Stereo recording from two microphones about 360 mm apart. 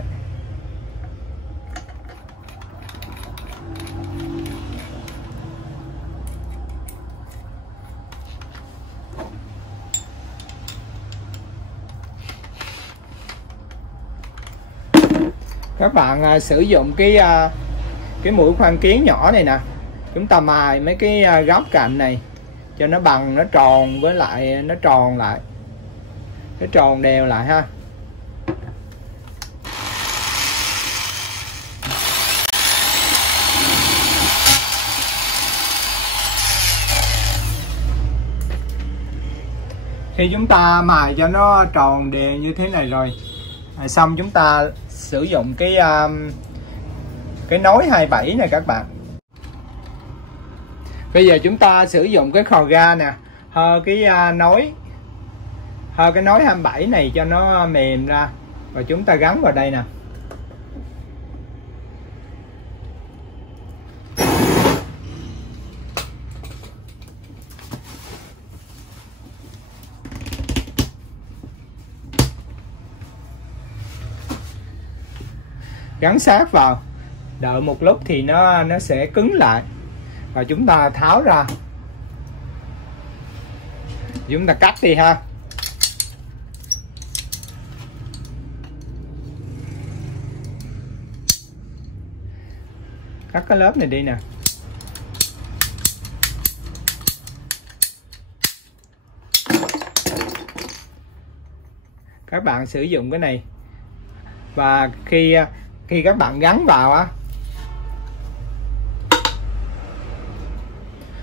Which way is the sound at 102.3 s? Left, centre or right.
Left.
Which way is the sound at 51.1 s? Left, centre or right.
Left.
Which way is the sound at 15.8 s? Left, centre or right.
Left.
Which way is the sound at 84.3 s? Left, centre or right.
Left.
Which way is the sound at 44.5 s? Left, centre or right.
Centre.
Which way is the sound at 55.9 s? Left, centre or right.
Left.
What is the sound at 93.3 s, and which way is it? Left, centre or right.
Speech, left.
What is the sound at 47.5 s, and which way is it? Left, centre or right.
Speech, centre.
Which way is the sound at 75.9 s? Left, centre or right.
Left.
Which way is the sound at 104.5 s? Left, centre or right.
Left.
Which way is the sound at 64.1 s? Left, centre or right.
Centre.